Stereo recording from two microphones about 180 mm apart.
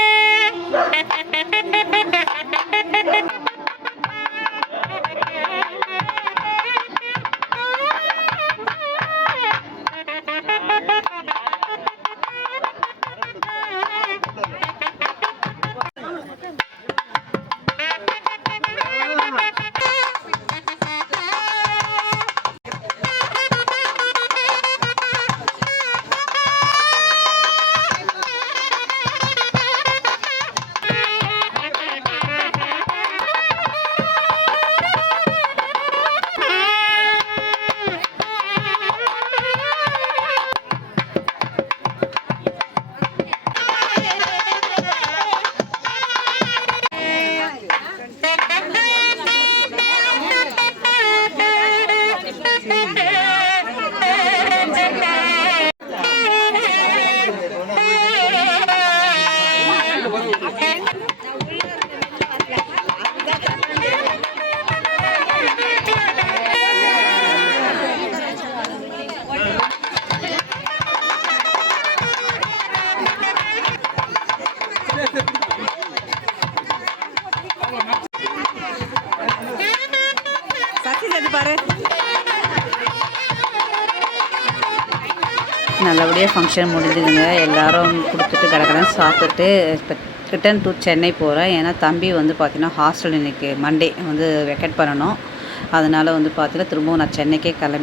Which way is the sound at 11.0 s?
30° right (ahead or behind).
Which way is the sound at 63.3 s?
35° left (ahead or behind).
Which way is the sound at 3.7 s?
20° right (ahead or behind).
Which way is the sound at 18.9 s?
10° left (ahead or behind).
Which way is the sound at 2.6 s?
Centre (ahead or behind).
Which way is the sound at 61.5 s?
35° left (ahead or behind).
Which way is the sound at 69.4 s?
25° left (ahead or behind).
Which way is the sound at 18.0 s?
5° right (ahead or behind).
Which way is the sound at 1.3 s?
5° left (ahead or behind).